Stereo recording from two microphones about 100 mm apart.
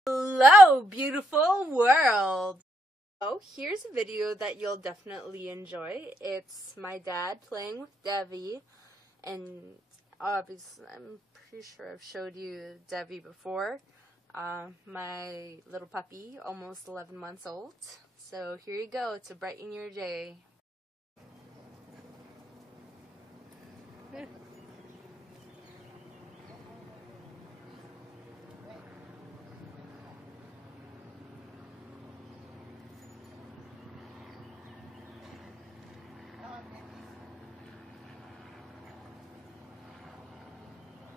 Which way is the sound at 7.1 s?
35° left (ahead or behind).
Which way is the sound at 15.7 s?
15° right (ahead or behind).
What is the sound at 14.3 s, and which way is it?
Speech, 25° right (ahead or behind).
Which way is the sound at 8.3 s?
40° right (ahead or behind).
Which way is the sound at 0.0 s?
Centre (ahead or behind).